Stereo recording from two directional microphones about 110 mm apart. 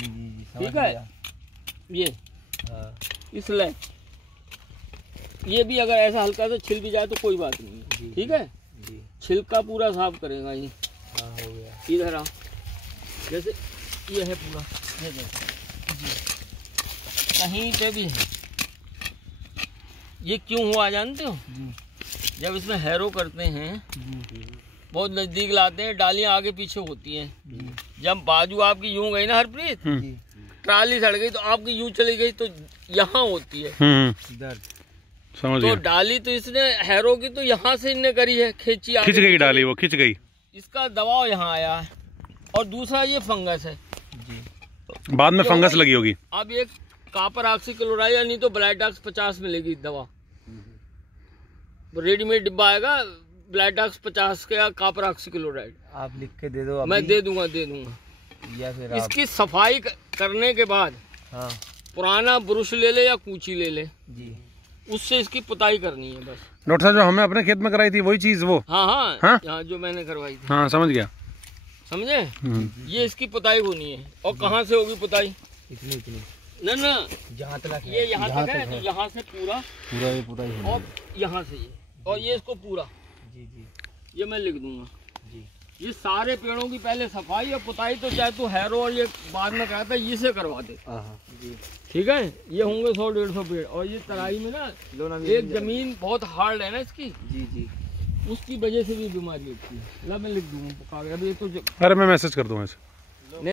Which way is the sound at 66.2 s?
20° right (ahead or behind).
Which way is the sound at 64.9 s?
70° right (ahead or behind).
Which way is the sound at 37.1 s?
35° right (ahead or behind).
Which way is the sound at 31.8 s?
25° right (ahead or behind).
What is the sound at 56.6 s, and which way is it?
Speech, 20° right (ahead or behind).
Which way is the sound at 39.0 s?
15° right (ahead or behind).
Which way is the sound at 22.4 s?
65° right (ahead or behind).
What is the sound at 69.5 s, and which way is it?
Speech, 40° right (ahead or behind).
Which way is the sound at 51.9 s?
40° right (ahead or behind).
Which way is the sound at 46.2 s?
40° right (ahead or behind).